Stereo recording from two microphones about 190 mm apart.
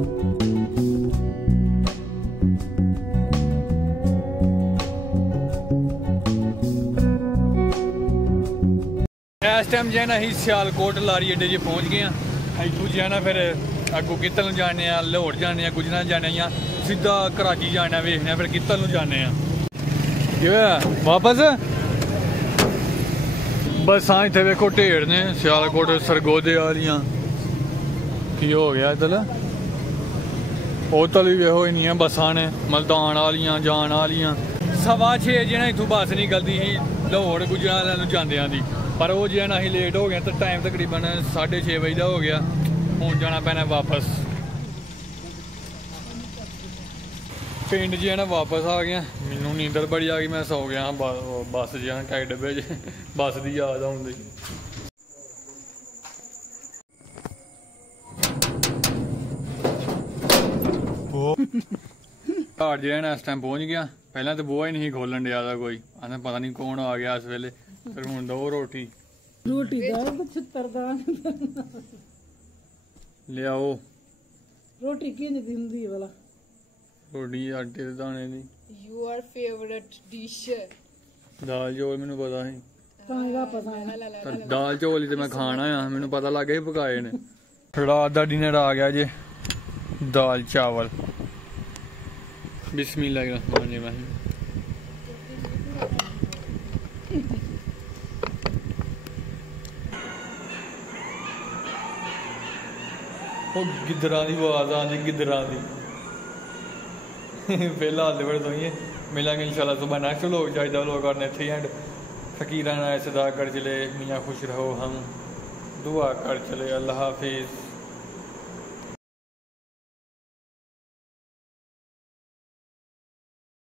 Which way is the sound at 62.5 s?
Centre (ahead or behind).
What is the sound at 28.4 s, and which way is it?
Speech, 25° right (ahead or behind).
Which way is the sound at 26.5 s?
15° right (ahead or behind).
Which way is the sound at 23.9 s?
15° left (ahead or behind).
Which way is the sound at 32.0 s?
10° left (ahead or behind).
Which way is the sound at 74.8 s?
30° left (ahead or behind).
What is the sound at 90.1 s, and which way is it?
Speech, 10° left (ahead or behind).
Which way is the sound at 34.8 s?
Centre (ahead or behind).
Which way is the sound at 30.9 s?
15° right (ahead or behind).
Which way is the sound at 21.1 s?
Centre (ahead or behind).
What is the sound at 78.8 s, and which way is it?
Speech, 40° left (ahead or behind).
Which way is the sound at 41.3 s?
5° right (ahead or behind).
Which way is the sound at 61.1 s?
20° left (ahead or behind).